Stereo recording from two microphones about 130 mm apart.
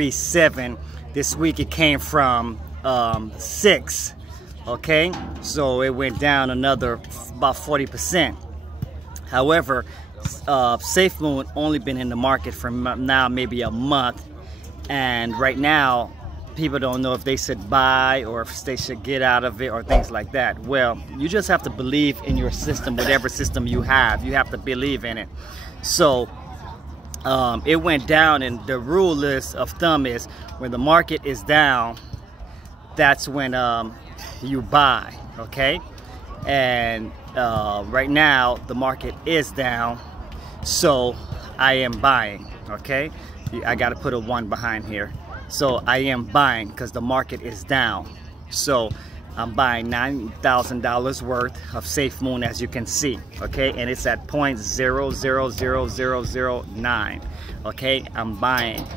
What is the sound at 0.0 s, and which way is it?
Speech, centre (ahead or behind).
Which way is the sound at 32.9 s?
5° left (ahead or behind).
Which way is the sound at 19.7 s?
Centre (ahead or behind).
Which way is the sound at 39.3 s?
Centre (ahead or behind).